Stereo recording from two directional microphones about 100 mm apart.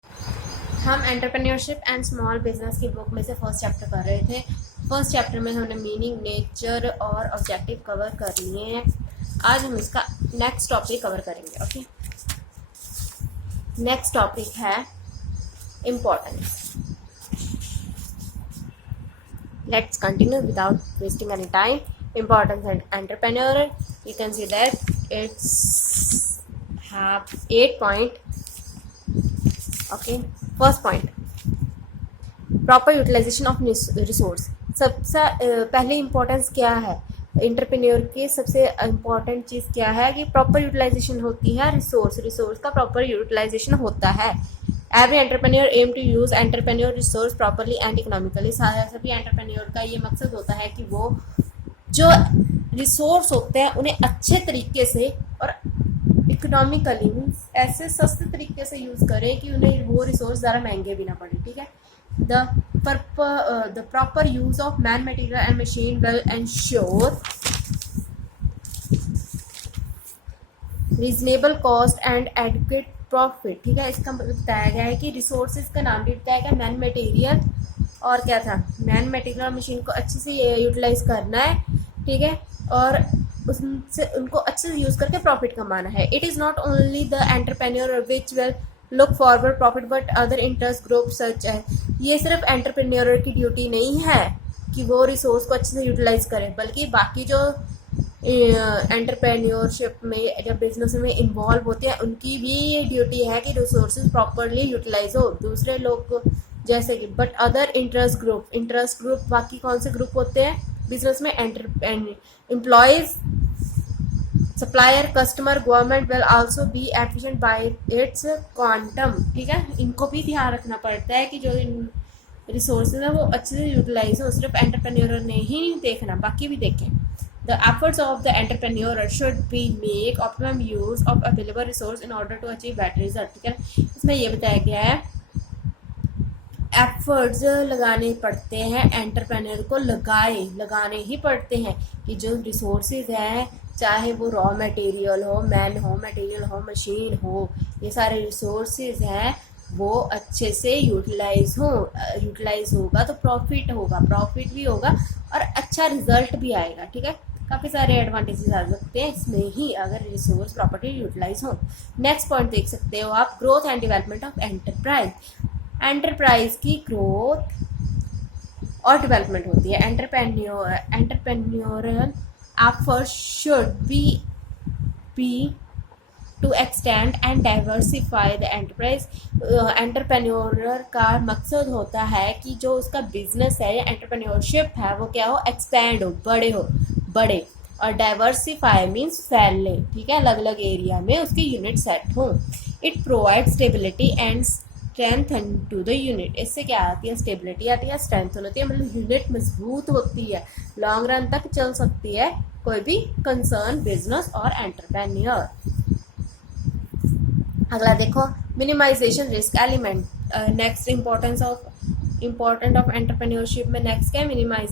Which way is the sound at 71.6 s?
35° right (ahead or behind).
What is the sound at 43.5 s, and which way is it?
A woman's voice, 15° right (ahead or behind).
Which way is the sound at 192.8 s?
90° right.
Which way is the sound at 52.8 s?
90° right.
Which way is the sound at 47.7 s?
50° right (ahead or behind).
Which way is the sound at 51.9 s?
50° right (ahead or behind).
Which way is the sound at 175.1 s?
65° right (ahead or behind).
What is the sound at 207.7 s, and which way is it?
A woman's voice, 35° right (ahead or behind).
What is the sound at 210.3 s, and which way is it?
A woman's voice, 85° right.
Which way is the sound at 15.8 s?
60° right (ahead or behind).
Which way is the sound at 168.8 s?
35° right (ahead or behind).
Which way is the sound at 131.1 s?
75° right (ahead or behind).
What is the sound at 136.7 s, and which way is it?
A woman's voice, 60° right (ahead or behind).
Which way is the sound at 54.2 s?
50° right (ahead or behind).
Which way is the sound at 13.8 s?
55° right (ahead or behind).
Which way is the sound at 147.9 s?
45° right (ahead or behind).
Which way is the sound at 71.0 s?
30° right (ahead or behind).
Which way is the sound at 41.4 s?
Centre (ahead or behind).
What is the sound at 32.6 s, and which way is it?
A woman's voice, 30° right (ahead or behind).